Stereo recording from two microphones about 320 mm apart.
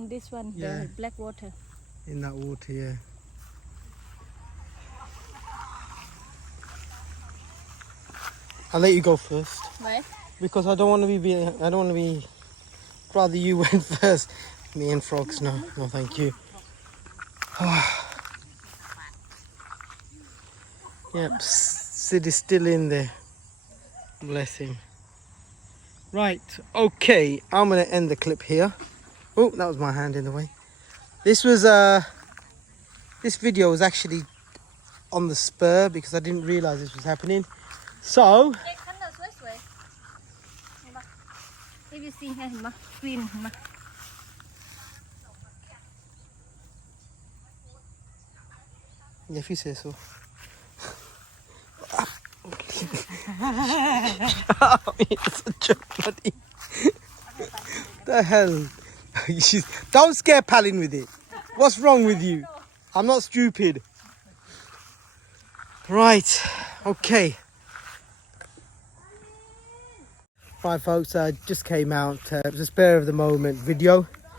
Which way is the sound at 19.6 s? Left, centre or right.
Centre.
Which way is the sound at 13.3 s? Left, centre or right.
Right.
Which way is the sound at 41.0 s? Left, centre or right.
Centre.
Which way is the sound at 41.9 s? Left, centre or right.
Centre.